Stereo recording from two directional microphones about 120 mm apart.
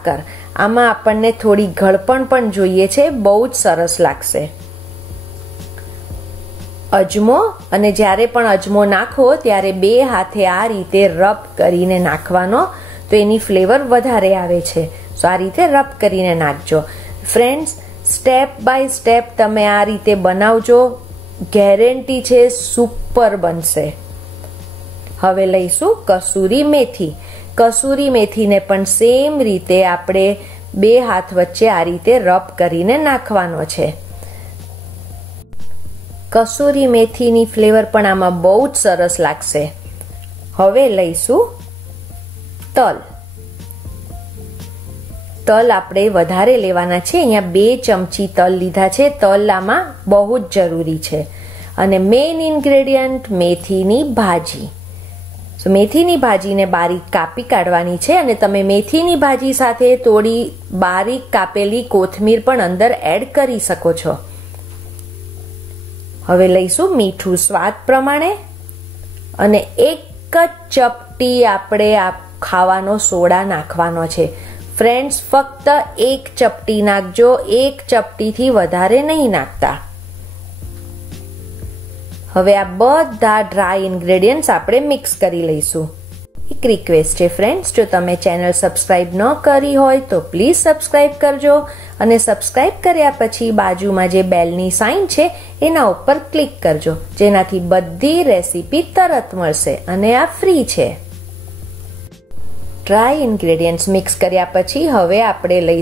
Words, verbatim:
આમાં આપણને થોડી ગળપણ પણ જોઈએ છે, બહુ જ સરસ લાગશે. અજમો, અને જ્યારે પણ અજમો નાખો ત્યારે બે હાથે આ રીતે રબ કરીને નાખવાનો, તો એની ફ્લેવર વધારે આવે છે. તો આ રીતે રબ કરીને નાખજો. ફ્રેન્ડ્સ, સ્ટેપ બાય સ્ટેપ તમે આ રીતે બનાવજો, ગેરંટી છે સુપર બનશે. હવે લઈશું કસૂરી મેથી. કસૂરી મેથીને પણ સેમ રીતે આપણે બે હાથ વચ્ચે આ રીતે રબ કરીને નાખવાનો છે. કસૂરી મેથીની ફ્લેવર પણ આમાં બહુ જ સરસ લાગશે. હવે લઈશું તલ. તલ આપણે વધારે લેવાના છે. અહીંયા બે ચમચી તલ લીધા છે. તલ આમાં બહુ જ જરૂરી છે. અને મેઇન ઇન્ગ્રેડિયન્ટ મેથીની ભાજી. સો મેથીની ભાજીને બારીક કાપી કાઢવાની છે, અને તમે મેથીની ભાજી સાથે થોડી બારીક કાપેલી કોથમીર પણ અંદર એડ કરી શકો છો. હવે લઈશું મીઠું સ્વાદ પ્રમાણે, અને એક જ ચપટી આપણે આ ખાવાનો સોડા નાખવાનો છે. ફ્રેન્ડ્સ, ફક્ત એક ચપટી નાખજો, એક ચપટીથી વધારે નહીં નાખતા. હવે આ બધા ડ્રાય ઇન્ગ્રેડિયન્ટ્સ આપણે મિક્સ કરી લઈશું. એક રિક્વેસ્ટ છે ફ્રેન્ડ્સ, જો તમે ચેનલ સબસ્ક્રાઇબ ન કરી હોય તો પ્લીઝ સબસ્ક્રાઇબ કરજો, અને સબસ્ક્રાઇબ કર્યા પછી બાજુમાં જે બેલની સાઇન છે એના ઉપર ક્લિક કરજો, જેનાથી બધી રેસીપી તરત મળશે અને આ ફ્રી છે. ડ્રાય ઇન્ગ્રેડિયન્ટ્સ મિક્સ કર્યા પછી હવે આપણે લઈ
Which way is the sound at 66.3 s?
25° right (ahead or behind).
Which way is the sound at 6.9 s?
15° right (ahead or behind).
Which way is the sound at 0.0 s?
20° right (ahead or behind).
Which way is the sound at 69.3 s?
20° right (ahead or behind).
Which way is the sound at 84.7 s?
15° right (ahead or behind).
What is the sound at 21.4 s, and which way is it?
A woman's voice, 20° right (ahead or behind).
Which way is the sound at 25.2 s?
20° right (ahead or behind).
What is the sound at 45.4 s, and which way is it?
A woman's voice, 20° right (ahead or behind).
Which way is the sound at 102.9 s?
25° right (ahead or behind).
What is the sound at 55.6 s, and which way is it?
A woman's voice, 20° right (ahead or behind).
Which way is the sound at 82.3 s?
15° right (ahead or behind).